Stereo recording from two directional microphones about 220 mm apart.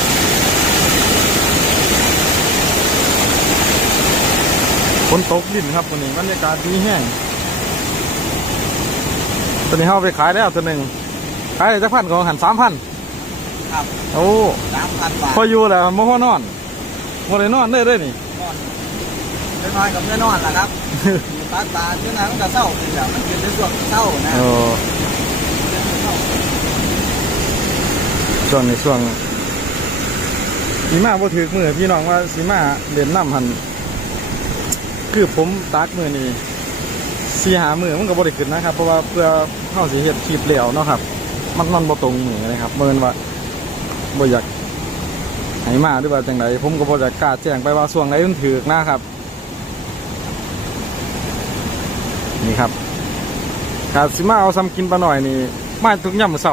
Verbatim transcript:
ฝนตกดินครับตัวนี้บรรยากาศดีแห้งตัวนี้เขาไปขายแล้วตัวหนึ่งขายได้จักพันของหันสามพันครับโอ้สามพันบาทพออยู่แล้วมาพ่อนอนมาเลยนอนได้ด้วยนี่นอนได้นอนกับได้นอนแหละครับตาตาเจ้าหน้ามันก็เศร้าเลยแล้วมันเป็นในส่วนเศร้านะส่วนในส่วนสีมาบ่ถือมือพี่น้องว่าสีมาเด่นน้ำหันคือผมตักมือนี่สีหามือมันก็บ่ได้ขึ้นนะครับเพราะว่าเพื่อเข้าสีเห็ดขีบเหลวเนาะครับมันมันบ่ตรงมือเลยครับเมื่อว่าบ่อยากให้มาหรือว่าจังไรผมก็บ่อยากกล้าแจ้งไปว่าส่วงไหนมันถือนะครับนี่ครับถ้าสีมาเอาซ้ำกินปลาหน่อยนี่มาทุกย่ำเสา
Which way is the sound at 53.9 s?
10° right (ahead or behind).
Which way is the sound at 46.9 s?
25° right (ahead or behind).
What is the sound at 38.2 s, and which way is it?
Speech, 25° right (ahead or behind).